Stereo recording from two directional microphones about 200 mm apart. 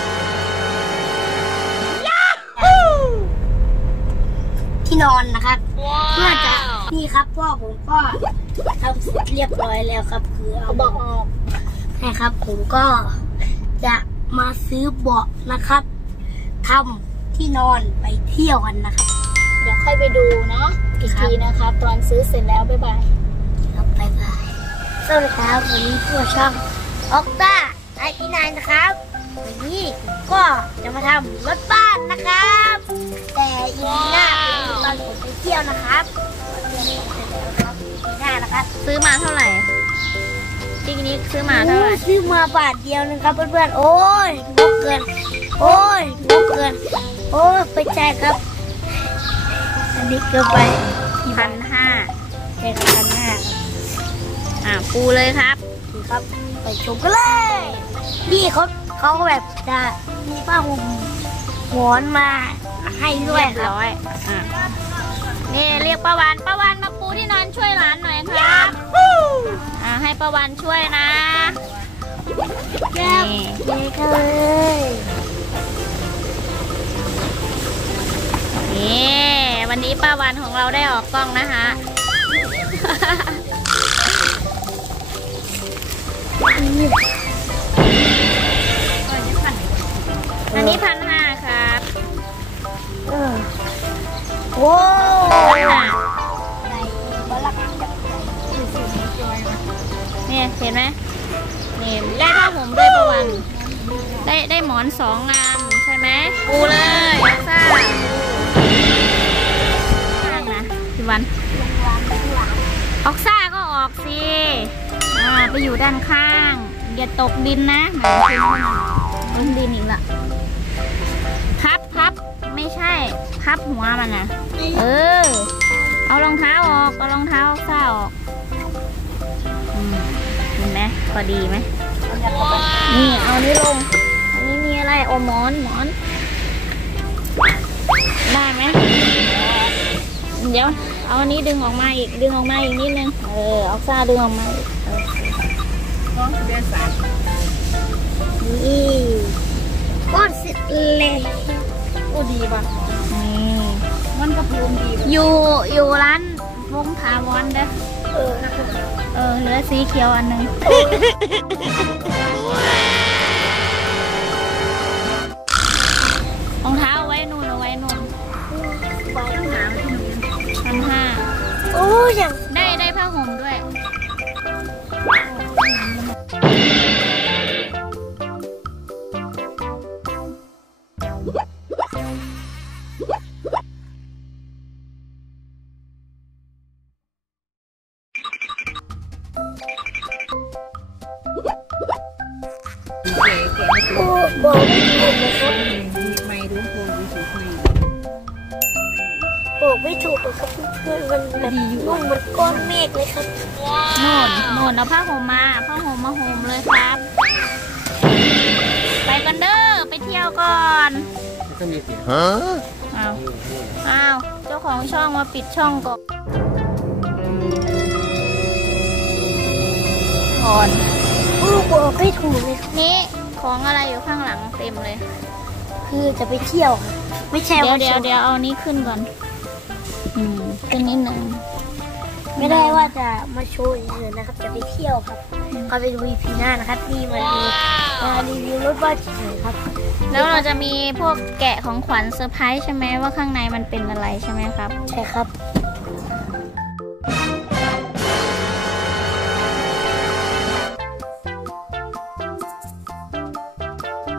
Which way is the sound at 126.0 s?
40° left (ahead or behind).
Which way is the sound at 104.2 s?
25° right (ahead or behind).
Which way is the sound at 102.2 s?
Centre (ahead or behind).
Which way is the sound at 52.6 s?
Centre (ahead or behind).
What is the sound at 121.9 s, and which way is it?
Speech, 15° left (ahead or behind).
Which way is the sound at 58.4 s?
15° right (ahead or behind).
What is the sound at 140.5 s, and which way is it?
Speech, 30° right (ahead or behind).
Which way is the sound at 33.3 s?
15° left (ahead or behind).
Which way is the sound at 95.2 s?
Centre (ahead or behind).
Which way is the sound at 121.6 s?
35° left (ahead or behind).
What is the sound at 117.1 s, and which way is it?
Speech, 30° left (ahead or behind).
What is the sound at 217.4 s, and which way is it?
Music, centre (ahead or behind).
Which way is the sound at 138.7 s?
5° left (ahead or behind).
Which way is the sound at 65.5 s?
15° right (ahead or behind).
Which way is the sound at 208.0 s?
5° left (ahead or behind).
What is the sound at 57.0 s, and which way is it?
A child's voice, 10° left (ahead or behind).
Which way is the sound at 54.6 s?
Centre (ahead or behind).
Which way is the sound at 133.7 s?
Centre (ahead or behind).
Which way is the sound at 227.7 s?
25° left (ahead or behind).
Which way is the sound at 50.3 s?
Centre (ahead or behind).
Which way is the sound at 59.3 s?
Centre (ahead or behind).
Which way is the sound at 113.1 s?
Centre (ahead or behind).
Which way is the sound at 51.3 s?
10° left (ahead or behind).